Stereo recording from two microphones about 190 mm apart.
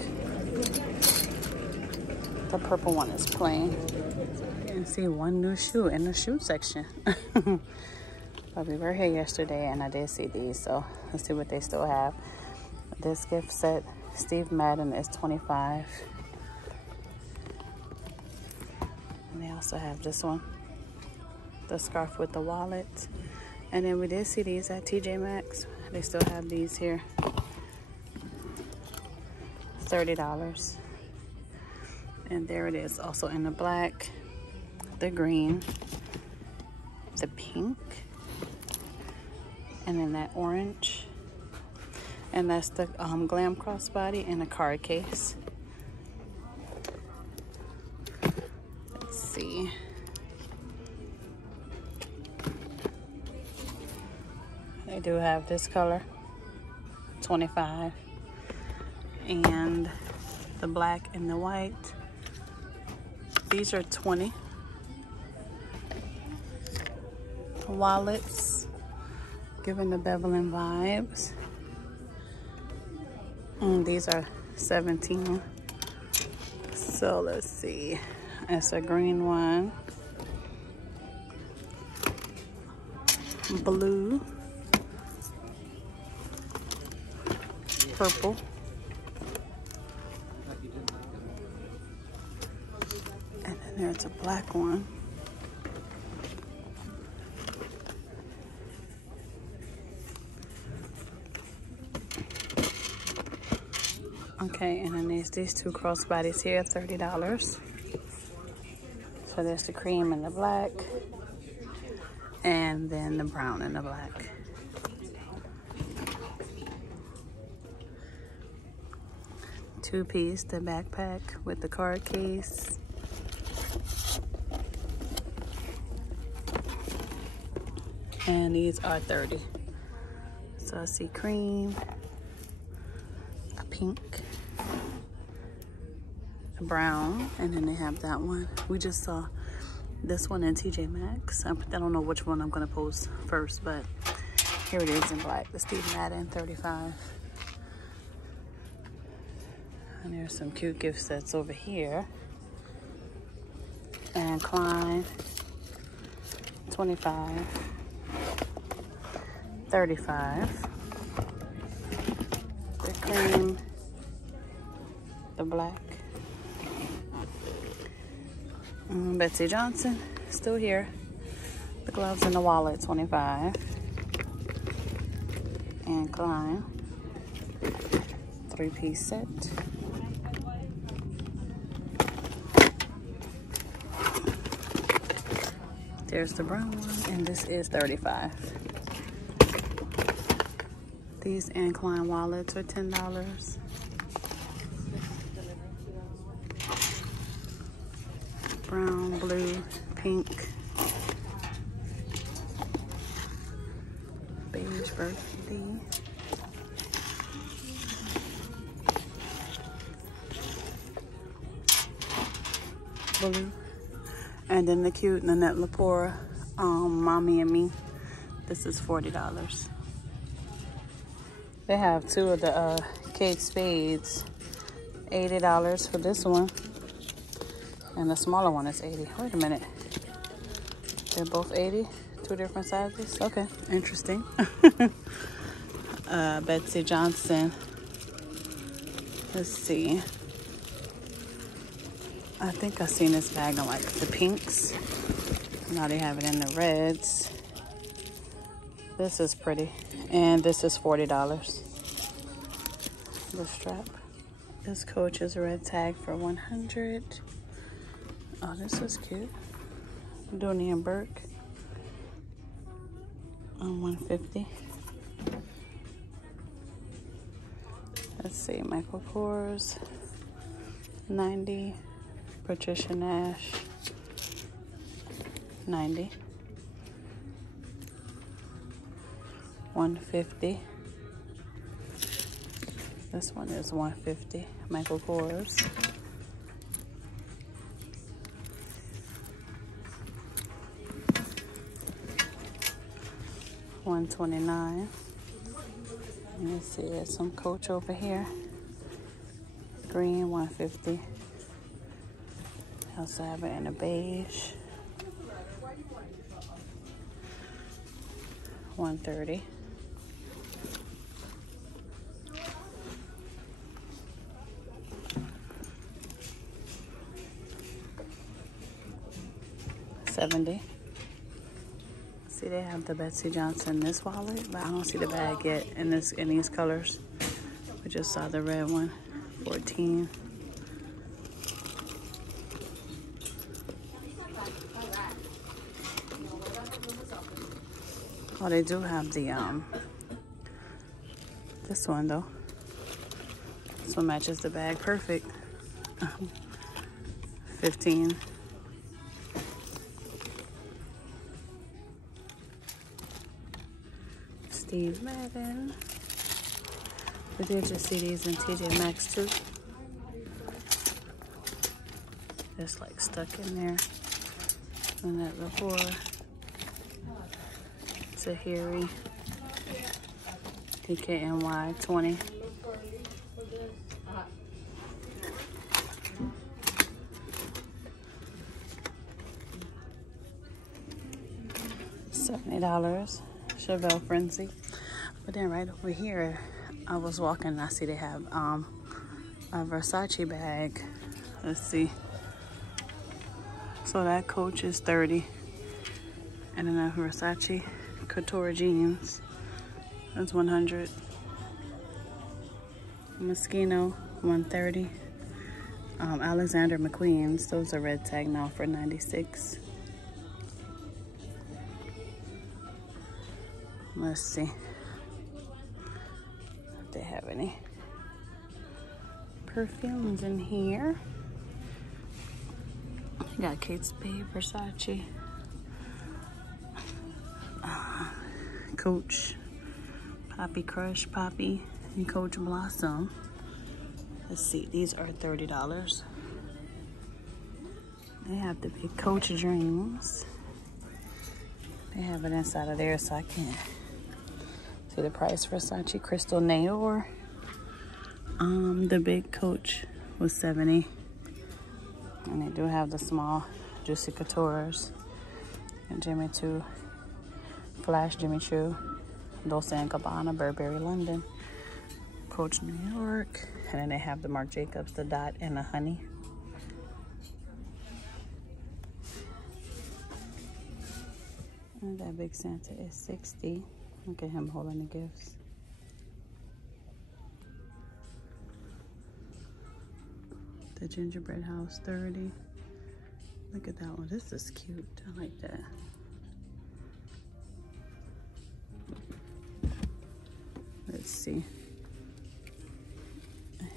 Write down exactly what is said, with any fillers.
The purple one is plain. You can see one new shoe in the shoe section. But we were here yesterday and I did see these, so let's see what they still have. This gift set, Steve Madden, is twenty-five dollars. And they also have this one, the scarf with the wallet. And then we did see these at T J Maxx. They still have these here. thirty dollars. And there it is, also in the black, the green, the pink, and then that orange. And that's the um, Glam crossbody in a card case. Let's see. They do have this color, twenty-five dollars. And the black and the white, these are twenty dollars. Wallets, giving the Bevelin vibes. And these are seventeen dollars. So let's see. It's a green one, blue, purple, and then there's a black one. Okay, and then there's these two crossbodies here, thirty dollars. So there's the cream and the black, and then the brown and the black. Two piece, the backpack with the card case. And these are thirty. So I see cream, a pink, a brown, and then they have that one. We just saw this one in T J Maxx. I don't know which one I'm gonna post first, but here it is in black. The Steve Madden, thirty-five. And there's some cute gift sets over here. And Klein, twenty-five, thirty-five. The cream, the black. Um, Betsy Johnson, still here. The gloves and the wallet, twenty-five. And Klein, three-piece set. There's the brown one, and this is thirty-five. These Anne Klein wallets are ten dollars. Brown, blue, pink, beige burgundy, blue, and then the cute Nanette Lepore, um, Mommy and Me. This is forty dollars. They have two of the uh, Kate Spades, eighty dollars for this one. And the smaller one is eighty. Wait a minute. They're both eighty? Two different sizes? Okay, interesting. uh, Betsy Johnson. Let's see. I think I've seen this bag in like the pinks. Now they have it in the reds. This is pretty. And this is forty dollars. The strap. This coach is a red tag for one hundred. Oh, this is cute. Dooney and Bourke on one fifty. Let's see, Michael Kors ninety. Patricia Nash ninety. one fifty. This one is one fifty. Michael Kors. one twenty-nine. Let me see, there's some Coach over here. Green, one fifty. I also have it in a beige. one thirty. seventy. See, they have the Betsey Johnson in this wallet, but I don't see the bag yet in this in these colors. We just saw the red one. fourteen. Oh, they do have the um this one though. This one matches the bag perfect. fifteen. Steve Madden. We did just see these in T J Maxx too. Just like stuck in there. And that before. Tahiri. D K N Y twenty. seventy dollars. Chevelle Frenzy. But then right over here, I was walking and I see they have um, a Versace bag. Let's see. So that Coach is thirty. And then a Versace Couture jeans. That's one hundred. Moschino, one thirty. Um, Alexander McQueen's. Those are red tag now for ninety-six. Let's see if they have any perfumes in here. You got Kate Spade, Versace, uh, Coach, Poppy Crush, Poppy, and Coach Blossom. Let's see, these are thirty dollars. They have the big Coach Dreams. They have it inside of there, so I can't see the price. Versace Crystal Nayor. Um, the big Coach was seventy. And they do have the small Juicy Couture's. And Jimmy Choo. Flash Jimmy Choo. Dolce and Gabbana, Burberry London. Coach New York. And then they have the Marc Jacobs, the Dot and the Honey. And that big Santa is sixty. Look at him holding the gifts. The gingerbread house, thirty. Look at that one. This is cute. I like that. Let's see.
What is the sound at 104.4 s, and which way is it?
Speech, 10° left (ahead or behind).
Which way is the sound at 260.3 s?
10° left (ahead or behind).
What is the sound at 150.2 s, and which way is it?
Speech, 5° left (ahead or behind).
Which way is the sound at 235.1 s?
Centre (ahead or behind).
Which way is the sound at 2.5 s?
15° left (ahead or behind).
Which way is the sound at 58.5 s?
5° left (ahead or behind).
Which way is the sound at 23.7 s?
10° left (ahead or behind).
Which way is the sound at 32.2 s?
5° left (ahead or behind).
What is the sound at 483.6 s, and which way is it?
Speech, 20° left (ahead or behind).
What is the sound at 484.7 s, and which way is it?
A woman's voice, 5° left (ahead or behind).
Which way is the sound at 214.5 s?
15° left (ahead or behind).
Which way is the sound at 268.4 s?
15° left (ahead or behind).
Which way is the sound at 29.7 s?
10° left (ahead or behind).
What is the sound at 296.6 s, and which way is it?
A woman's voice, 25° left (ahead or behind).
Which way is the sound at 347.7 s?
10° left (ahead or behind).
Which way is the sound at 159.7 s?
10° left (ahead or behind).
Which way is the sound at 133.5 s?
25° left (ahead or behind).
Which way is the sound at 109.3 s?
10° left (ahead or behind).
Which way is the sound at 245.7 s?
5° left (ahead or behind).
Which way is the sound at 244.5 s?
60° left (ahead or behind).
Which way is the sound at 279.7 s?
5° left (ahead or behind).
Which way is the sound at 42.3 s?
5° left (ahead or behind).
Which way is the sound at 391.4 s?
5° left (ahead or behind).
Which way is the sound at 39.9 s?
5° left (ahead or behind).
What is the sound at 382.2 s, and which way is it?
A woman's voice, 5° left (ahead or behind).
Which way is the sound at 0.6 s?
30° left (ahead or behind).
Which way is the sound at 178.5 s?
10° left (ahead or behind).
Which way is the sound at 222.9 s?
15° left (ahead or behind).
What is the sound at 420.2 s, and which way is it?
Speech, 5° left (ahead or behind).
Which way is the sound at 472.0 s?
15° left (ahead or behind).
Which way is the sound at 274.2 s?
25° left (ahead or behind).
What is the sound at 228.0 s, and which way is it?
A woman's voice, 20° left (ahead or behind).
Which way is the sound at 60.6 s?
5° left (ahead or behind).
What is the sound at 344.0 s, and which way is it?
Speech, 10° left (ahead or behind).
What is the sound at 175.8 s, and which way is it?
Speech, 10° left (ahead or behind).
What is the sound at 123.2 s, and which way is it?
Filing, 30° left (ahead or behind).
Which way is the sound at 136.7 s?
10° left (ahead or behind).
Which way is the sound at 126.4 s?
30° left (ahead or behind).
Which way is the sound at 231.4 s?
15° left (ahead or behind).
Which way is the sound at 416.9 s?
10° left (ahead or behind).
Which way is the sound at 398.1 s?
Centre (ahead or behind).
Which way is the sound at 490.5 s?
Centre (ahead or behind).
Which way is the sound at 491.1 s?
15° left (ahead or behind).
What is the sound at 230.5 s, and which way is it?
Keys jangling, 35° left (ahead or behind).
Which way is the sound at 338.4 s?
15° left (ahead or behind).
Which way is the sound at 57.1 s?
5° left (ahead or behind).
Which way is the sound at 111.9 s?
10° left (ahead or behind).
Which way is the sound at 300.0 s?
10° left (ahead or behind).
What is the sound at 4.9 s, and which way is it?
Speech, 15° left (ahead or behind).